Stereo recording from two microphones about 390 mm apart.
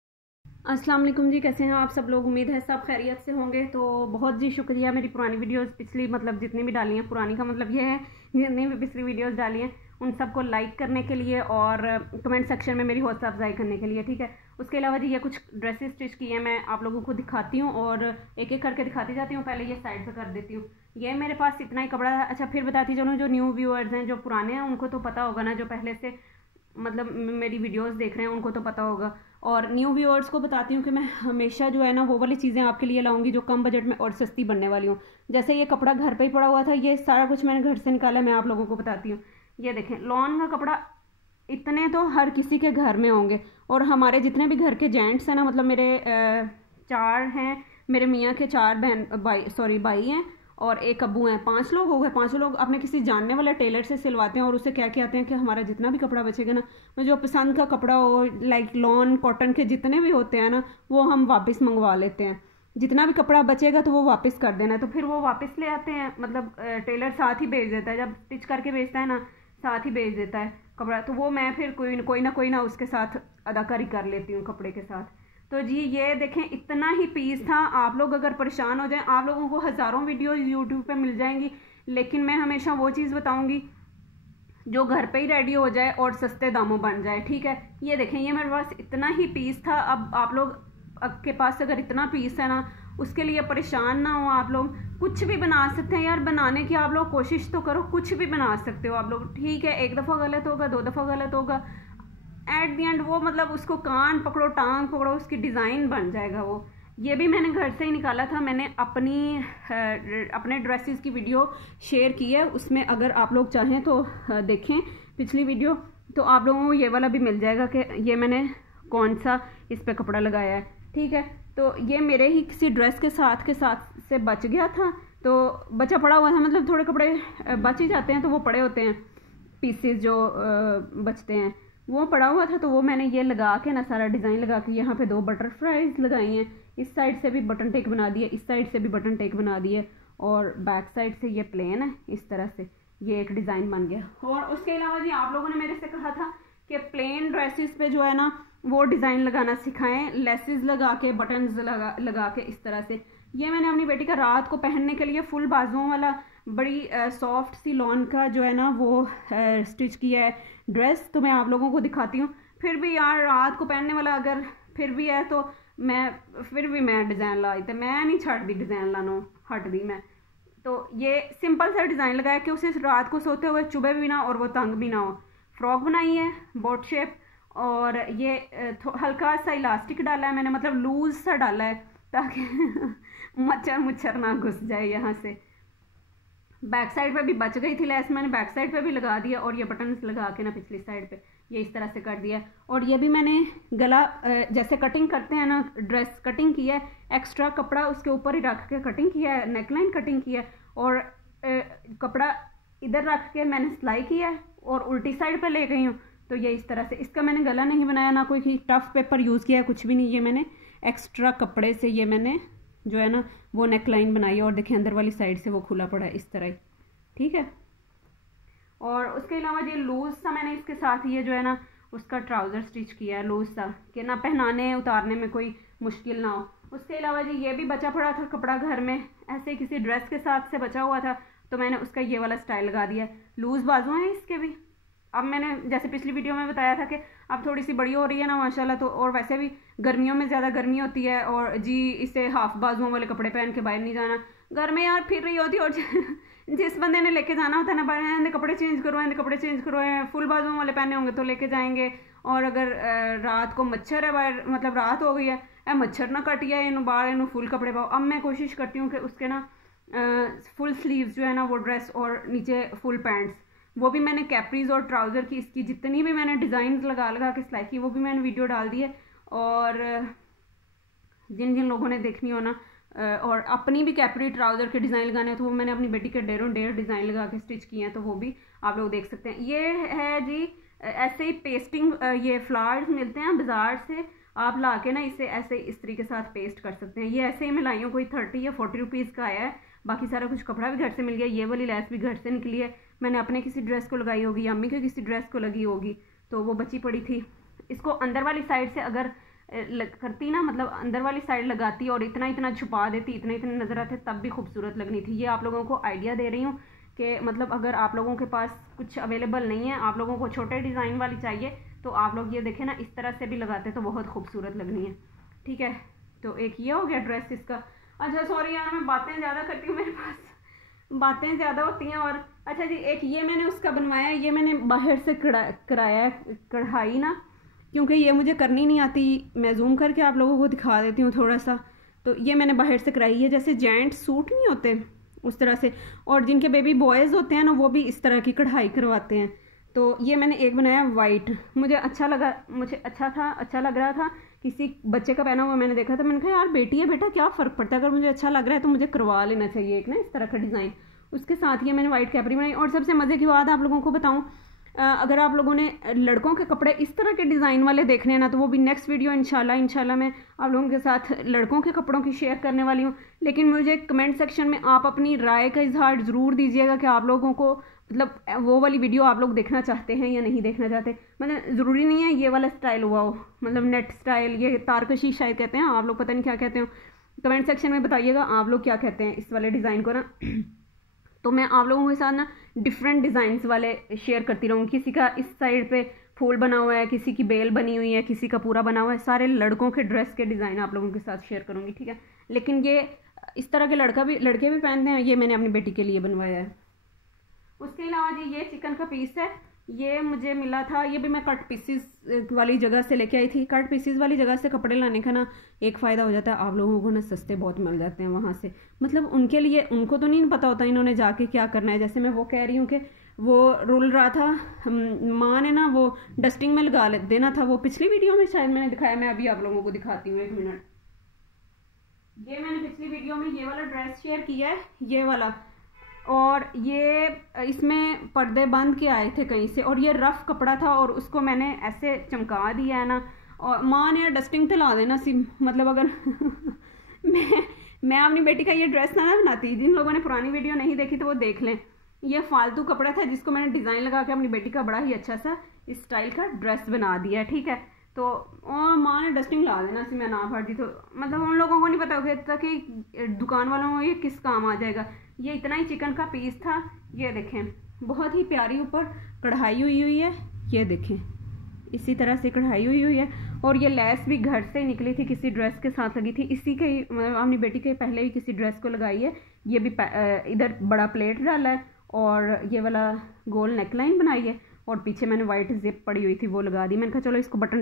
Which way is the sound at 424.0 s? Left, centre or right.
Centre.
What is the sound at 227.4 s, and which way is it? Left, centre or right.
A woman's voice, centre.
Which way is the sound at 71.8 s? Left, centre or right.
Centre.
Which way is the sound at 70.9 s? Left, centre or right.
Centre.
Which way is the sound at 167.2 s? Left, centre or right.
Centre.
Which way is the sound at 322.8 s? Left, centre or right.
Centre.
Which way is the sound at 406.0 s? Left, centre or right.
Centre.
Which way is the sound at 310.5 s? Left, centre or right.
Centre.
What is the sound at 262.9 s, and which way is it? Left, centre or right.
A woman's voice, centre.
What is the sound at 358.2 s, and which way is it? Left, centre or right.
A woman's voice, centre.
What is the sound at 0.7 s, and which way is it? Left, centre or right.
A woman's voice, centre.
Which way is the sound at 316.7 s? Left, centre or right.
Centre.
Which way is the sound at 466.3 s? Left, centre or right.
Centre.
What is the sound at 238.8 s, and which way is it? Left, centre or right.
A woman's voice, centre.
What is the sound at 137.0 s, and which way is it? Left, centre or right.
A woman's voice, centre.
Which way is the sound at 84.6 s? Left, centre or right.
Centre.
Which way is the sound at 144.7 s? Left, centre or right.
Centre.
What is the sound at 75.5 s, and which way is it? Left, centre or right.
A woman's voice, centre.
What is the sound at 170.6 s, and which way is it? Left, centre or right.
A woman's voice, centre.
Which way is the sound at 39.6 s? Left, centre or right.
Centre.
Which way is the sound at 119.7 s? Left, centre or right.
Centre.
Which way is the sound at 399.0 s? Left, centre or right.
Centre.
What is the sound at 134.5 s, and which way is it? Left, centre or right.
A woman's voice, centre.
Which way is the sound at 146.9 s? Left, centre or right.
Centre.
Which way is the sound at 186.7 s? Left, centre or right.
Centre.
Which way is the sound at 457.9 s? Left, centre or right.
Centre.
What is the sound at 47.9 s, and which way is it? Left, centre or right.
A woman's voice, centre.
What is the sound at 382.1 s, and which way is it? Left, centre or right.
A woman's voice, centre.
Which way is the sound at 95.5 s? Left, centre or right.
Centre.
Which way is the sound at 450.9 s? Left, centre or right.
Centre.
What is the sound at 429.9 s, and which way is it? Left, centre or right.
A woman's voice, centre.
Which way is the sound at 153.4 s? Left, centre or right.
Centre.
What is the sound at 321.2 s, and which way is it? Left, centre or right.
A woman's voice, centre.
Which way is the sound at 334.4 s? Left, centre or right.
Centre.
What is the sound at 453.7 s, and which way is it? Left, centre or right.
A woman's voice, centre.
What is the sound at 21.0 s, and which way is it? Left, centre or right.
A woman's voice, centre.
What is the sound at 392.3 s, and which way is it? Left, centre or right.
A woman's voice, centre.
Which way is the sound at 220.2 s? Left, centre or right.
Centre.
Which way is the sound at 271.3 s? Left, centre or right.
Centre.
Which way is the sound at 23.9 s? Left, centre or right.
Centre.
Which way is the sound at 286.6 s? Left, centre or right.
Centre.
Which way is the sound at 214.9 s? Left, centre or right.
Centre.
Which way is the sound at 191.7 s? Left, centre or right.
Centre.